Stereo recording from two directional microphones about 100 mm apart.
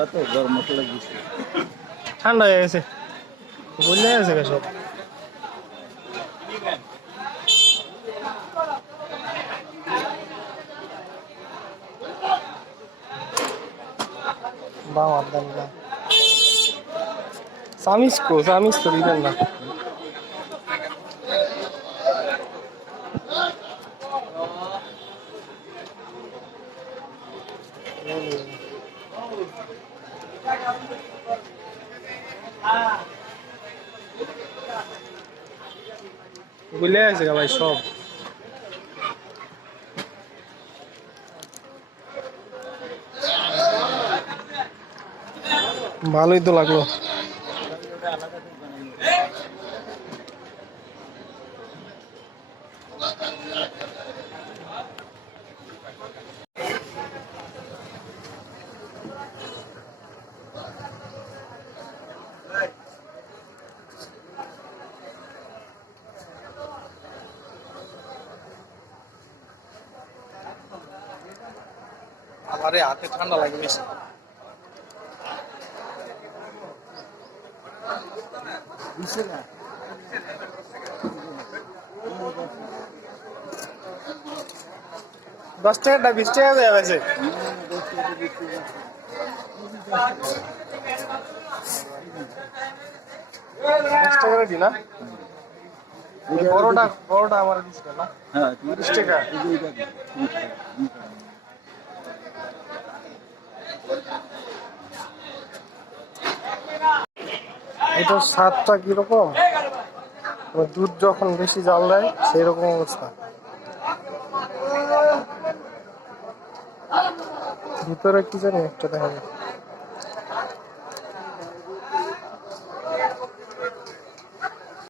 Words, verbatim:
তো গরম মশলা দিছি ঠান্ডা হয়ে গেছে বললে আছে সব বাম আদান না সামিস কো সামিস তো দিবেন না বুঝলে আছে ভাই সব ভালোই তো লাগলো हमारे हाथे ठंडा लगे बेশি দিছে না দশ টাকা বিশ টাকা দেয়া আছে দশ টাকা দি না বড়টা বড়টা আমার দিছে না হ্যাঁ বিশ টাকা এটা স্বাদটা কিরকম দুধ যখন বেশি জাল দেয় সেই রকম অবস্থা ভিতরে কি জানি একটা দেখা যায়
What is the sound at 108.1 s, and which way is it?
Speech, 20° left (ahead or behind).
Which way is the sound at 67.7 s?
30° left (ahead or behind).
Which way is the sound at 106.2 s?
35° right (ahead or behind).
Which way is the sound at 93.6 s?
35° right (ahead or behind).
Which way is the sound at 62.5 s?
30° left (ahead or behind).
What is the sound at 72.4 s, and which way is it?
Speech, 25° left (ahead or behind).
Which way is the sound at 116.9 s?
30° left (ahead or behind).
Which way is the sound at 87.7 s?
30° right (ahead or behind).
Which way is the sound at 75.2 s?
30° left (ahead or behind).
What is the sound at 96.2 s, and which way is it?
Speech, 35° right (ahead or behind).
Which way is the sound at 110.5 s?
25° left (ahead or behind).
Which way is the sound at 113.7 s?
30° left (ahead or behind).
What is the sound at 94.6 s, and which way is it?
A man's voice, 55° right (ahead or behind).